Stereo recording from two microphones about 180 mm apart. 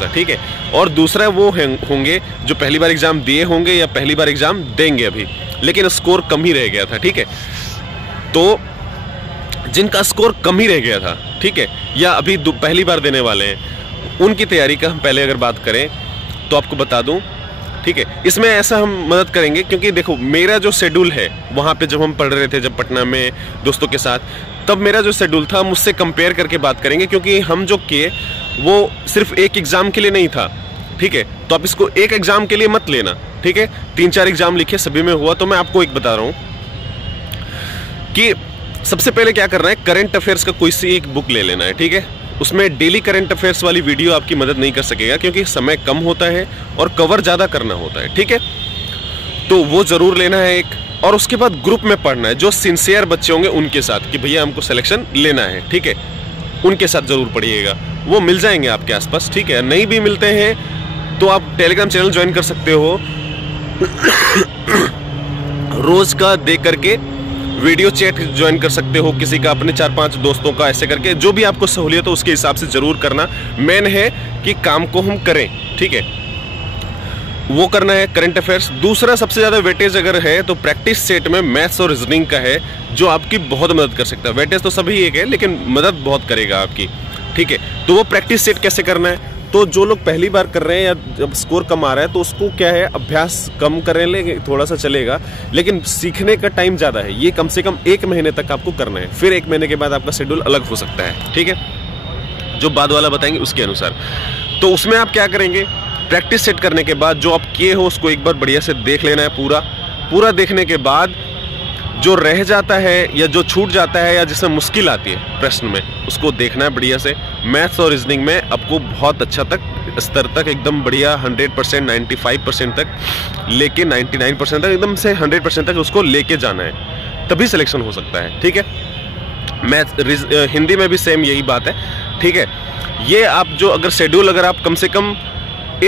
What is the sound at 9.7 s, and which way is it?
Speech, 5° left (ahead or behind).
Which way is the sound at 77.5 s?
Centre (ahead or behind).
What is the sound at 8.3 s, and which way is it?
Speech, 5° left (ahead or behind).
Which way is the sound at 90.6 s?
Centre (ahead or behind).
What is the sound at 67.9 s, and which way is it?
Speech, 5° left (ahead or behind).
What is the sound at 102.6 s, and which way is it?
Speech, 10° left (ahead or behind).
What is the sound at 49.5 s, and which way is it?
Speech, 5° left (ahead or behind).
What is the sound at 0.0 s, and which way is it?
Speech, 10° left (ahead or behind).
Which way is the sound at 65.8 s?
Centre (ahead or behind).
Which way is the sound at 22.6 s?
5° left (ahead or behind).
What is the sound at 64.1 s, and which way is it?
Throat clearing, 10° left (ahead or behind).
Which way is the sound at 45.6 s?
5° left (ahead or behind).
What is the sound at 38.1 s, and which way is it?
Music, 5° left (ahead or behind).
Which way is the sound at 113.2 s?
15° left (ahead or behind).